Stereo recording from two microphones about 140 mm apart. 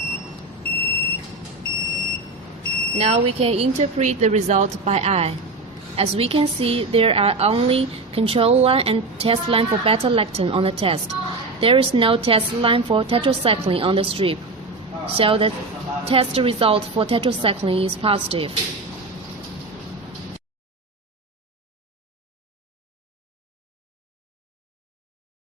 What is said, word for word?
Now we can interpret the result by eye. As we can see, there are only control line and test line for beta-lactam on the test. There is no test line for tetracycline on the strip. So the test result for tetracycline is positive.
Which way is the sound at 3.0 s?
50° right (ahead or behind).